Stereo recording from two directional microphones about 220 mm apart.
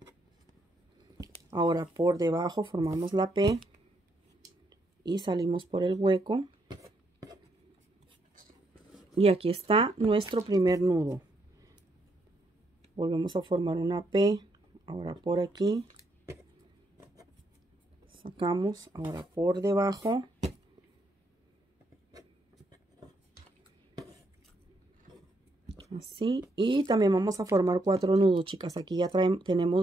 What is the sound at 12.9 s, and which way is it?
Speech, 20° right (ahead or behind).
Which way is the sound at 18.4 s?
20° right (ahead or behind).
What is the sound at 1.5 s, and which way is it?
Speech, 15° right (ahead or behind).